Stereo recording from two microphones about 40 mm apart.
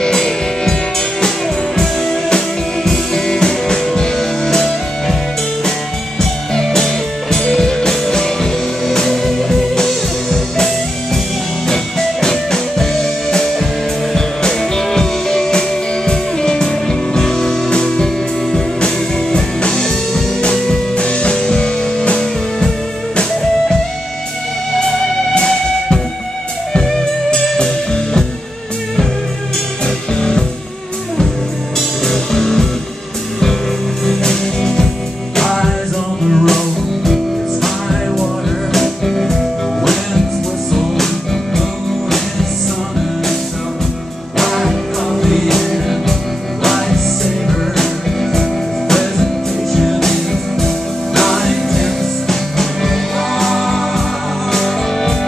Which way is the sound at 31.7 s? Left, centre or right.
Centre.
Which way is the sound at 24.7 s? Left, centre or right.
Centre.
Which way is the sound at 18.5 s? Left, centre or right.
Centre.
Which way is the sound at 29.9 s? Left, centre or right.
Centre.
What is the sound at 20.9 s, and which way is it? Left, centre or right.
Music, left.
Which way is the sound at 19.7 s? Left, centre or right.
Centre.